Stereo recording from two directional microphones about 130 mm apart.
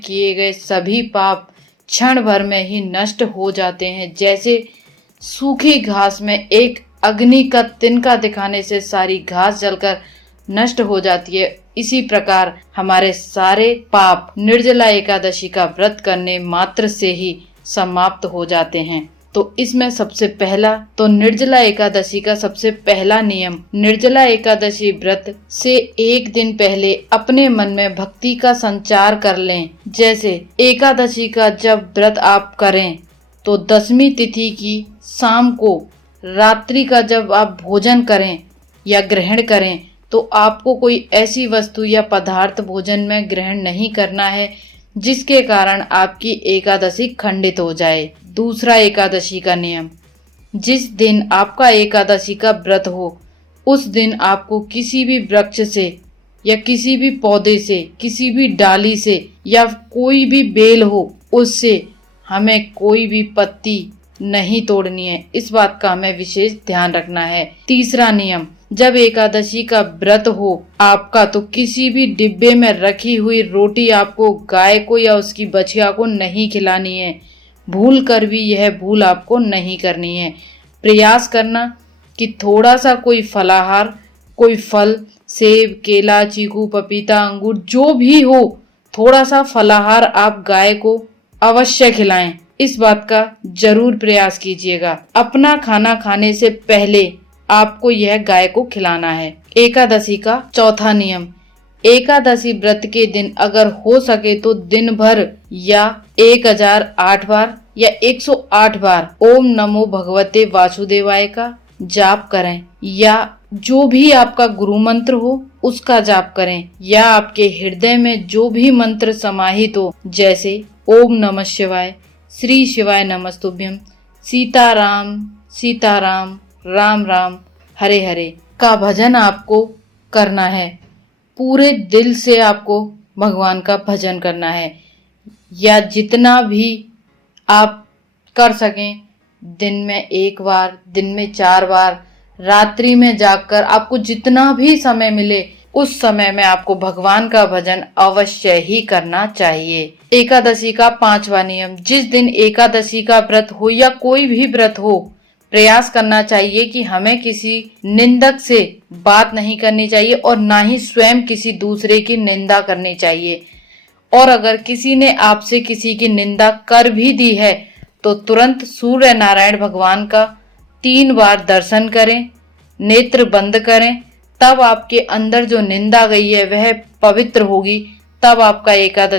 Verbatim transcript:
किए गए सभी पाप क्षण भर में ही नष्ट हो जाते हैं। जैसे सूखी घास में एक अग्नि का तिनका दिखाने से सारी घास जलकर नष्ट हो जाती है, इसी प्रकार हमारे सारे पाप निर्जला एकादशी का व्रत करने मात्र से ही समाप्त हो जाते हैं। तो इसमें सबसे पहला तो निर्जला एकादशी का सबसे पहला नियम, निर्जला एकादशी व्रत से एक दिन पहले अपने मन में भक्ति का संचार कर लें। जैसे एकादशी का जब व्रत आप करें तो दसवीं तिथि की शाम को रात्रि का जब आप भोजन करें या ग्रहण करें तो आपको कोई ऐसी वस्तु या पदार्थ भोजन में ग्रहण नहीं करना है जिसके कारण आपकी एकादशी खंडित हो जाए। दूसरा एकादशी का नियम, जिस दिन आपका एकादशी का व्रत हो उस दिन आपको किसी भी वृक्ष से या किसी भी पौधे से, किसी भी डाली से या कोई भी बेल हो उससे हमें कोई भी पत्ती नहीं तोड़नी है। इस बात का हमें विशेष ध्यान रखना है। तीसरा नियम, जब एकादशी का व्रत हो आपका तो किसी भी डिब्बे में रखी हुई रोटी आपको गाय को या उसकी बछिया को नहीं खिलानी है। भूल कर भी यह भूल आपको नहीं करनी है। प्रयास करना कि थोड़ा सा कोई फलाहार, कोई फल, सेब, केला, चीकू, पपीता, अंगूर जो भी हो, थोड़ा सा फलाहार आप गाय को अवश्य खिलाएं। इस बात का जरूर प्रयास कीजिएगा। अपना खाना खाने से पहले आपको यह गाय को खिलाना है। एकादशी का चौथा नियम, एकादशी व्रत के दिन अगर हो सके तो दिन भर या एक हजार आठ बार या एक सौ आठ बार ओम नमो भगवते वासुदेवाय का जाप करें या जो भी आपका गुरु मंत्र हो उसका जाप करें या आपके हृदय में जो भी मंत्र समाहित हो, जैसे ओम नमः शिवाय, श्री शिवाय नमस्तुभ्यम, सीताराम सीताराम, राम राम, हरे हरे का भजन आपको करना है। पूरे दिल से आपको भगवान का भजन करना है या जितना भी आप कर सकें, दिन में एक बार, दिन में चार बार, रात्रि में जागकर आपको जितना भी समय मिले उस समय में आपको भगवान का भजन अवश्य ही करना चाहिए। एकादशी का पांचवा नियम, जिस दिन एकादशी का व्रत हो या कोई भी व्रत हो, प्रयास करना चाहिए कि हमें किसी निंदक से बात नहीं करनी चाहिए और ना ही स्वयं किसी दूसरे की निंदा करनी चाहिए। और अगर किसी ने आपसे किसी की निंदा कर भी दी है तो तुरंत सूर्य नारायण भगवान का तीन बार दर्शन करें, नेत्र बंद करें, तब आपके अंदर जो निंदा गई है वह पवित्र होगी, तब आपका एकादशी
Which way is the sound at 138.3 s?
35° left (ahead or behind).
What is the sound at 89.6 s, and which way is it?
Speech, 40° left (ahead or behind).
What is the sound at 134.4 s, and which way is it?
Speech, 40° left (ahead or behind).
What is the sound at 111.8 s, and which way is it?
A woman's voice, 25° left (ahead or behind).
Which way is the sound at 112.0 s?
40° left (ahead or behind).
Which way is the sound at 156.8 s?
30° left (ahead or behind).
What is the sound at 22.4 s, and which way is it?
Speech, 35° left (ahead or behind).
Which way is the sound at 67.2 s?
35° left (ahead or behind).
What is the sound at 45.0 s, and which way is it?
Speech, 35° left (ahead or behind).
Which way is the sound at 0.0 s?
30° left (ahead or behind).